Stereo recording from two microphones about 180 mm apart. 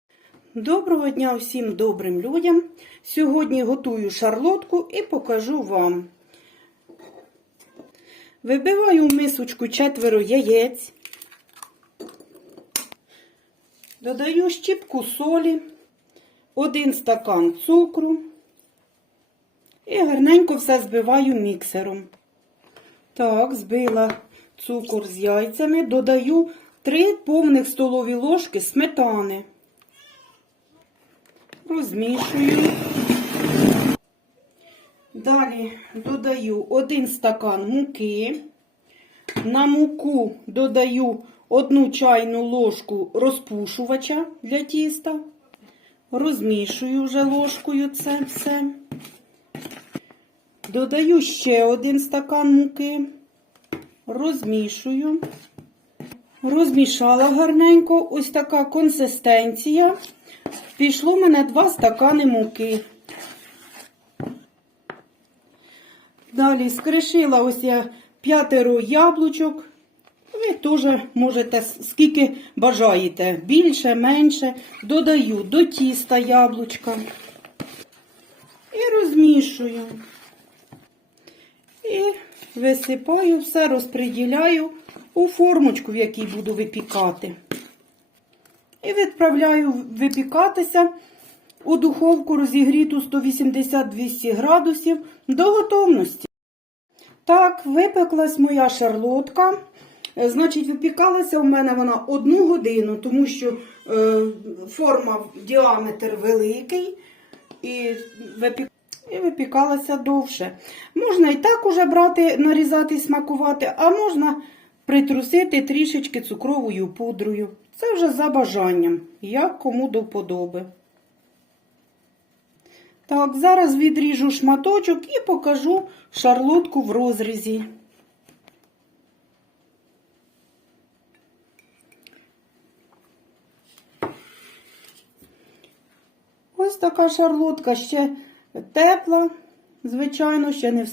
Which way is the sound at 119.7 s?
65° right (ahead or behind).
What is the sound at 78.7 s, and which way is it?
Speech, 40° right (ahead or behind).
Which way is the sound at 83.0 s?
30° right (ahead or behind).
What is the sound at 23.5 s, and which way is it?
Speech, 35° right (ahead or behind).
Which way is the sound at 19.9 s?
35° right (ahead or behind).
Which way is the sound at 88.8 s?
25° right (ahead or behind).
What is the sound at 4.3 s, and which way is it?
A woman's voice, 35° right (ahead or behind).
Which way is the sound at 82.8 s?
55° right (ahead or behind).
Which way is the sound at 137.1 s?
20° right (ahead or behind).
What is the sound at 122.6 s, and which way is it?
Speech, 20° right (ahead or behind).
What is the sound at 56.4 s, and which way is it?
Speech, 35° right (ahead or behind).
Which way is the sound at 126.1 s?
35° right (ahead or behind).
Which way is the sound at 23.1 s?
35° right (ahead or behind).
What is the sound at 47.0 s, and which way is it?
Speech, 35° right (ahead or behind).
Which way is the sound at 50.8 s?
20° right (ahead or behind).